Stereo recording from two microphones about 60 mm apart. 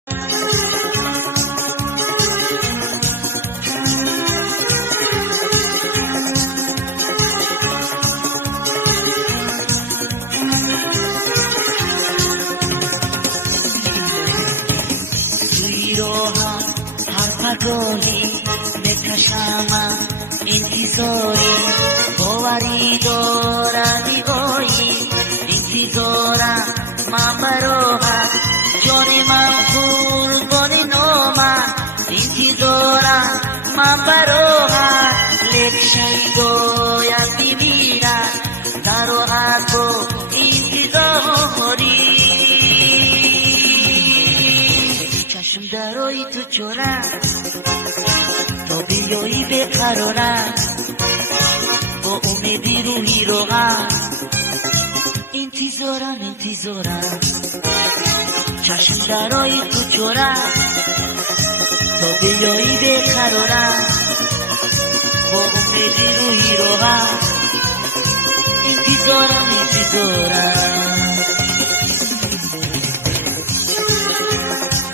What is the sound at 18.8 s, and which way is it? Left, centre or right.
Music, right.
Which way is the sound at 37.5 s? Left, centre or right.
Right.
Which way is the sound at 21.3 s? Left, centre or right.
Right.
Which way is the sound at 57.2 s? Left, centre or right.
Right.